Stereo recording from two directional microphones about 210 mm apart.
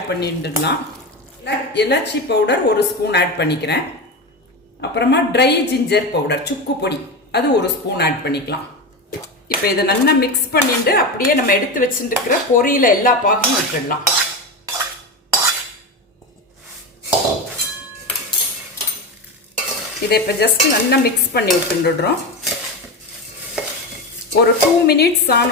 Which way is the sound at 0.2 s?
50° left (ahead or behind).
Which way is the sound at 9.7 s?
50° left (ahead or behind).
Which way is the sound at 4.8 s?
55° left (ahead or behind).